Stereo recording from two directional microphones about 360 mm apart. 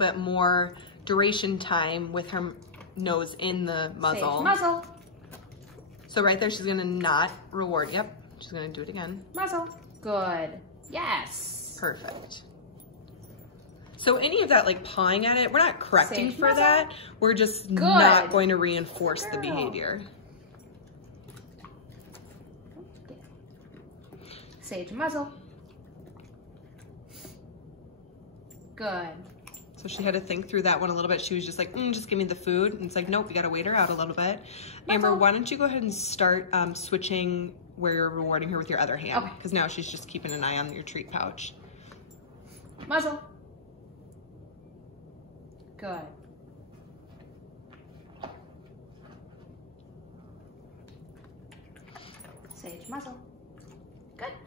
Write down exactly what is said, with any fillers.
bit more duration time with her nose in the muzzle. Say muzzle. So right there, she's gonna not reward. Yep, she's gonna do it again. Muzzle. Good. Yes. Perfect. So any of that, like pawing at it, we're not correcting Say for muzzle. that. We're just Good. not going to reinforce Girl. the behavior. Sage muzzle. Good. So she had to think through that one a little bit. She was just like, mm, just give me the food. And it's like, nope, you got to wait her out a little bit. Muzzle. Amber, why don't you go ahead and start um, switching where you're rewarding her with your other hand. Okay. Because now she's just keeping an eye on your treat pouch. Muzzle. Good. Sage muzzle. Good.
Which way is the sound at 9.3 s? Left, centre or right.
Centre.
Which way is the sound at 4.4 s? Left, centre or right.
Centre.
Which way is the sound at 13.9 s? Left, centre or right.
Centre.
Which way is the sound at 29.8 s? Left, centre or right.
Centre.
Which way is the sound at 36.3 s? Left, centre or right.
Centre.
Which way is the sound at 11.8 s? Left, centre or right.
Centre.